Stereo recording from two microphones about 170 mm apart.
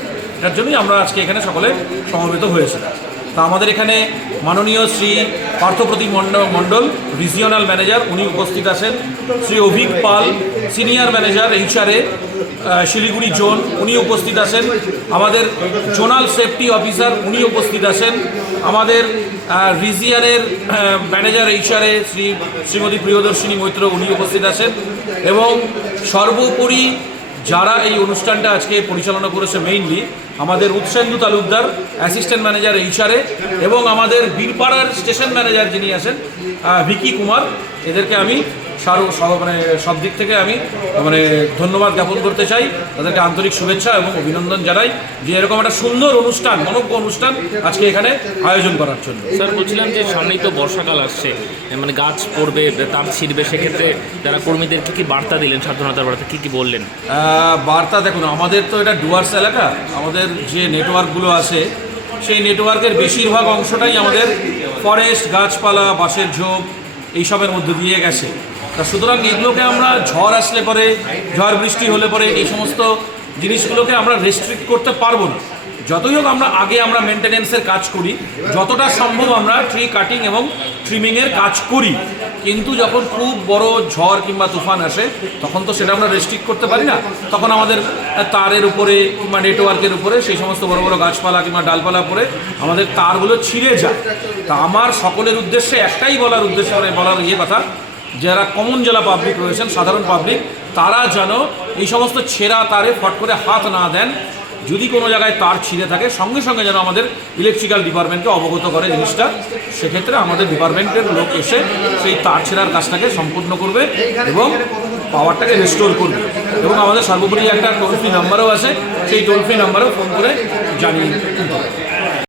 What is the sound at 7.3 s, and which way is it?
A man's voice, 30° left (ahead or behind).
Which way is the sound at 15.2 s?
30° left (ahead or behind).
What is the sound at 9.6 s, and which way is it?
A man's voice, 30° left (ahead or behind).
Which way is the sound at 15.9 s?
25° left (ahead or behind).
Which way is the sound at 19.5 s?
30° left (ahead or behind).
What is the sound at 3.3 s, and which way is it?
A man's voice, 25° left (ahead or behind).